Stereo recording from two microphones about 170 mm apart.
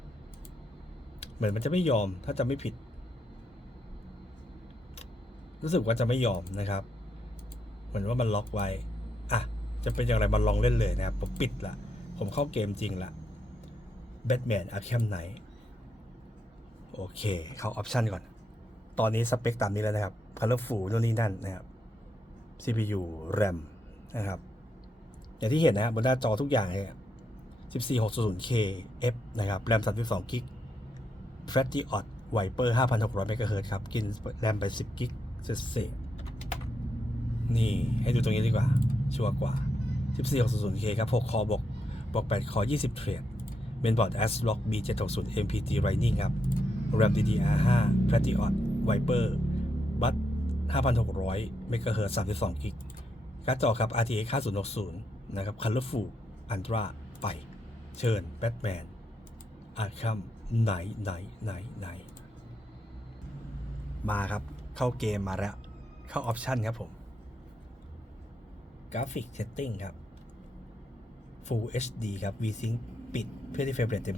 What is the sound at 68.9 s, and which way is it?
Speech, 45° left (ahead or behind).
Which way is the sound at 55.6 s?
35° left (ahead or behind).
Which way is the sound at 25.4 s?
25° left (ahead or behind).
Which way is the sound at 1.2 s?
40° left (ahead or behind).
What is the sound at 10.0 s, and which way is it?
Speech, 35° left (ahead or behind).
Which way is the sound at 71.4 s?
45° left (ahead or behind).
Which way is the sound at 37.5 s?
35° left (ahead or behind).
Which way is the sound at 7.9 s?
40° left (ahead or behind).